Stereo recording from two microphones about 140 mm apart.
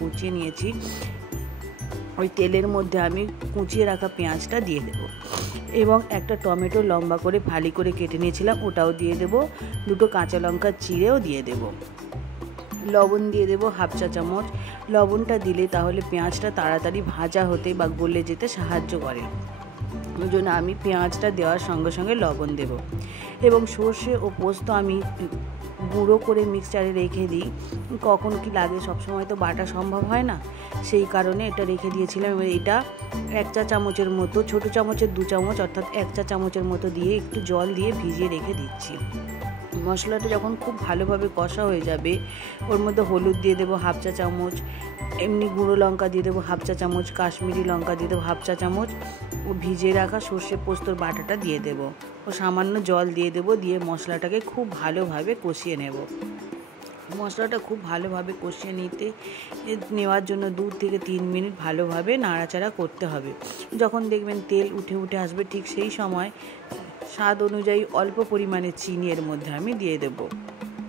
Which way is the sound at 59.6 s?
50° right (ahead or behind).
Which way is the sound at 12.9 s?
55° right (ahead or behind).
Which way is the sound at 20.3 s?
45° right (ahead or behind).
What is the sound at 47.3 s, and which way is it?
Speech, 55° right (ahead or behind).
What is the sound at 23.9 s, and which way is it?
Speech, 55° right (ahead or behind).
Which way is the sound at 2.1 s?
50° right (ahead or behind).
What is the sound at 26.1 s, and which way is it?
Speech, 50° right (ahead or behind).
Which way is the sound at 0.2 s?
55° right (ahead or behind).